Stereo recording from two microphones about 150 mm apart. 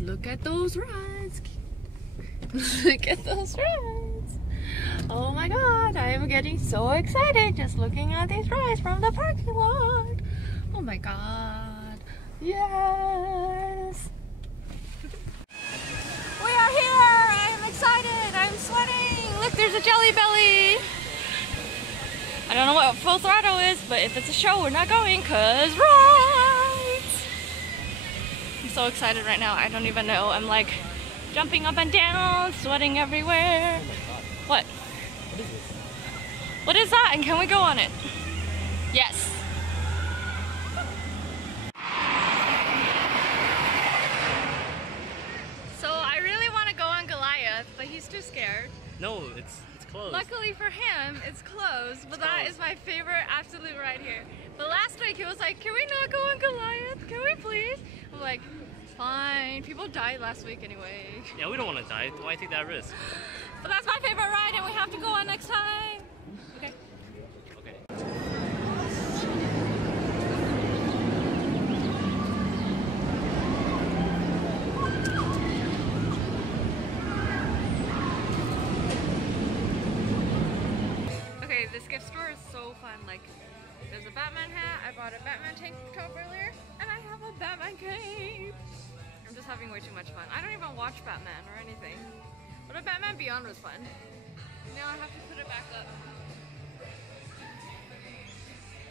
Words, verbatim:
Look at those rides. Look at those rides. Oh my god, I am getting so excited just looking at these rides from the parking lot. Oh my god. Yes. We are here. I am excited. I'm sweating. Look, there's a Jelly Belly. I don't know what full throttle is, but if it's a show, we're not going because rides. I'm so excited right now. I don't even know. I'm like jumping up and down, sweating everywhere. What? What is this? What is that? And can we go on it? Yes. So I really want to go on Goliath, but he's too scared. No, it's it's closed. Luckily for him, it's closed, but it's that closed. Is my favorite absolute ride here. But last week he was like, can we not go on Goliath? Can we please? I'm like, fine. People died last week anyway. Yeah, we don't want to die. Why take that risk? But that's my favorite ride and we have to go on next time. Okay. Okay. Okay, this gift store is so fun. Like, there's a Batman hat. I bought a Batman tank top earlier and I have a Batman cape. I'm just having way too much fun. I don't even watch Batman or anything. But Batman Beyond was fun. Now I have to put it back up.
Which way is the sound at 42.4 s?
45° right (ahead or behind).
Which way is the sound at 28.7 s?
15° right (ahead or behind).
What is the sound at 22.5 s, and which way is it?
Speech, 15° right (ahead or behind).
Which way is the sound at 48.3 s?
20° right (ahead or behind).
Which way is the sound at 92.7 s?
15° right (ahead or behind).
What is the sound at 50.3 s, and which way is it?
Speech, 15° right (ahead or behind).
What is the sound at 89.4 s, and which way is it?
Speech, 20° right (ahead or behind).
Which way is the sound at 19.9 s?
25° right (ahead or behind).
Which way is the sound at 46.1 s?
5° right (ahead or behind).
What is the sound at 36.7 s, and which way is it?
Speech, 5° right (ahead or behind).